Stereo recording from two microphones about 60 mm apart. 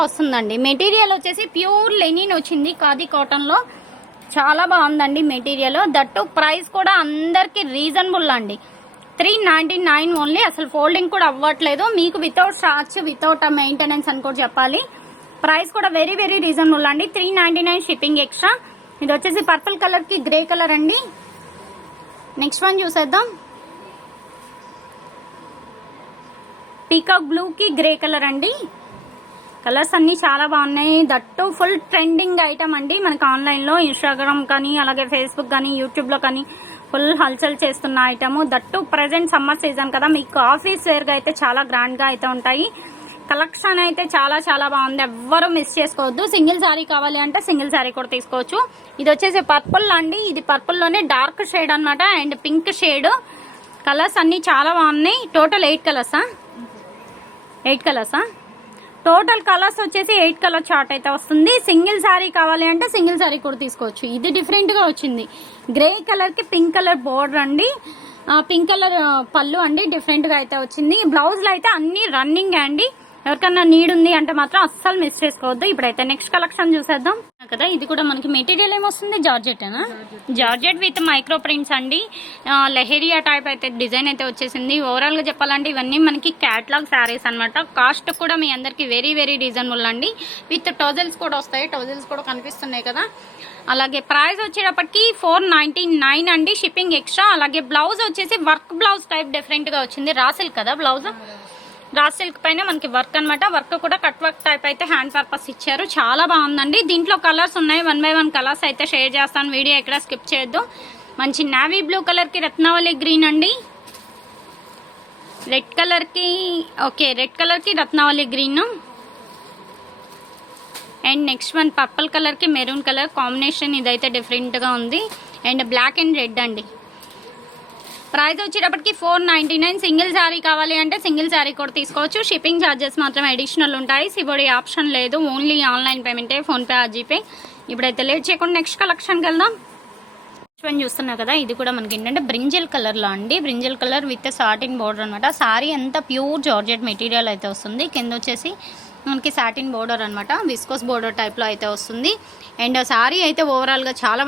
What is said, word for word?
వస్తుందండి. మెటీరియల్ వచ్చేసి pure linen వచ్చింది ఖాదీ కాటన్ లో, చాలా బాగుందండి మెటీరియల్. దట్టు ప్రైస్ కూడా అందరికి రీజనబుల్ అండి, త్రీ నైన్టీ నైన్ ఓన్లీ. అసలు ఫోల్డింగ్ కూడా అవ్వట్లేదు మీకు, వితౌట్ స్టార్చ్ వితౌట్ మెయింటెనెన్స్ అని కూడా చెప్పాలి. ప్రైస్ కూడా వెరీ వెరీ రీజనబుల్ అండి, three ninety nine shipping extra. ఇది వచ్చేసి పర్పుల్ కలర్ కి గ్రే కలర్ అండి. నెక్స్ట్ వన్ చూసేద్దాం. పీకాక్ బ్లూ కి గ్రే కలర్ అండి. కలర్స్ అన్ని చాలా బాగున్నాయి. దట్టు ఫుల్ ట్రెండింగ్ ఐటమ్ అండి మనకి ఆన్లైన్ లో, ఇన్స్టాగ్రామ్ కానీ అలాగే ఫేస్బుక్ కానీ యూట్యూబ్ లో కానీ ఫుల్ హల్చల్ చేస్తున్న item. That present summer season కదా, మీకు ఆఫీస్ వేర్ గా అయితే చాలా గ్రాండ్ గా అయితే ఉంటాయి. కలెక్షన్ అయితే చాలా చాలా బాగుంది, ఎవ్వరూ మిస్ చేసుకోవద్దు. సింగిల్ శారీ కావాలి అంటే సింగిల్ శారీ కూడా తీసుకోవచ్చు. ఇది వచ్చేసి పర్పుల్ అండి, ఇది పర్పుల్ లోనే డార్క్ షేడ్ అనమాట, అండ్ పింక్ షేడ్. కలర్స్ అన్ని చాలా బాగున్నాయి. Total eight కలర్సా eight కలర్సా total colours వచ్చేసి ఎయిట్ కలర్ చార్ట్ అయితే వస్తుంది. సింగిల్ శారీ కావాలి అంటే సింగిల్ శారీ కూడా తీసుకోవచ్చు. ఇది డిఫరెంట్ గా వచ్చింది, గ్రే కలర్ కి పింక్ కలర్ బోర్డర్ అండి, పింక్ కలర్ పళ్ళు అండి, డిఫరెంట్ గా అయితే వచ్చింది. బ్లౌజ్ లో అయితే అన్ని రన్నింగ్ అండి, ఎవరికన్నా నీడ్ ఉంది అంటే మాత్రం అస్సలు మిస్ చేసుకోవద్దు. ఇప్పుడైతే నెక్స్ట్ కలెక్షన్ చూసేద్దాం కదా. ఇది కూడా మనకి మెటీరియల్ ఏమొస్తుంది, జార్జెట్ అనా, జార్జెట్ విత్ మైక్రో ప్రింట్స్ అండి. లెహరియా టైప్ అయితే డిజైన్ అయితే వచ్చేసింది. ఓవరాల్ గా చెప్పాలంటే ఇవన్నీ మనకి క్యాటలాగ్ శారీస్ అనమాట. కాస్ట్ కూడా మీ అందరికి వెరీ వెరీ రీజనబుల్ అండి, విత్ టోజల్స్ కూడా వస్తాయి. టోజల్స్ కూడా కనిపిస్తున్నాయి కదా. అలాగే ప్రైస్ వచ్చేటప్పటికి ఫోర్ నైన్టీ నైన్ అండి, షిప్పింగ్ ఎక్స్ట్రా. అలాగే బ్లౌజ్ వచ్చేసి వర్క్ బ్లౌజ్ టైప్ డిఫరెంట్ గా వచ్చింది. రాసిల్ కదా బ్లౌజ్, రా సిల్క్ పైన మనకి వర్క్ అనమాట. వర్క్ కూడా కట్ వర్క్ టైప్ అయితే హ్యాండ్ పర్పస్ ఇచ్చారు, చాలా బాగుందండి. దీంట్లో కలర్స్ ఉన్నాయి, వన్ బై వన్ కలర్స్ అయితే షేర్ చేస్తాను, వీడియో ఎక్కడ స్కిప్ చేయొద్దు. మంచి నావీ బ్లూ కలర్ కి రత్నావళి గ్రీన్ అండి, రెడ్ కలర్ కి ఓకే రెడ్ కలర్ కి రత్నావళి green, and next one purple colour కి మెరూన్ కలర్ కాంబినేషన్. ఇదైతే డిఫరెంట్ గా ఉంది, అండ్ బ్లాక్ అండ్ రెడ్ అండి. ప్రైస్ వచ్చేటప్పటికి four ninety nine. Single sari కావాలి అంటే సింగిల్ శారీ కూడా తీసుకోవచ్చు. షిప్పింగ్ ఛార్జెస్ మాత్రం అడిషనల్ ఉంటాయి, సిబోడి ఆప్షన్ లేదు, ఓన్లీ ఆన్లైన్ పేమెంటే, ఫోన్పే జీపే. ఇప్పుడైతే లేట్ చేయకుండా నెక్స్ట్ కలెక్షన్కి వెళ్దాం. చూస్తున్నా కదా, ఇది కూడా మనకి ఏంటంటే బ్రింజల్ కలర్ లో అండి, brinjal colour with satin border అనమాట. సారీ అంతా ప్యూర్ జార్జెట్ మెటీరియల్ అయితే వస్తుంది. కింద వచ్చేసి మనకి సాటిన్ బోర్డర్ అనమాట, విస్కోస్ బోర్డర్ టైప్ లో అయితే వస్తుంది. అండ్ సారీ అయితే ఓవరాల్ గా చాలా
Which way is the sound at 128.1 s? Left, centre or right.
Centre.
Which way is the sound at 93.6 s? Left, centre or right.
Centre.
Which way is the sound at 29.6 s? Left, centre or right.
Right.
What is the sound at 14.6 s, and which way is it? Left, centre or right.
A woman's voice, right.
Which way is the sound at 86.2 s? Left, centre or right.
Left.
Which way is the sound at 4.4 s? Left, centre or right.
Right.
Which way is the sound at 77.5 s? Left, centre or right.
Left.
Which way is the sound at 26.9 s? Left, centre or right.
Right.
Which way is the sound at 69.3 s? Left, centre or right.
Right.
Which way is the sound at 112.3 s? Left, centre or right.
Centre.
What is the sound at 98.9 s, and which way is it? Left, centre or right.
A woman's voice, centre.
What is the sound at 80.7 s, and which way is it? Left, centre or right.
A woman's voice, centre.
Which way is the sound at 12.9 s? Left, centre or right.
Right.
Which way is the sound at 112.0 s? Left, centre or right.
Centre.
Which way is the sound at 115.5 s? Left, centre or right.
Centre.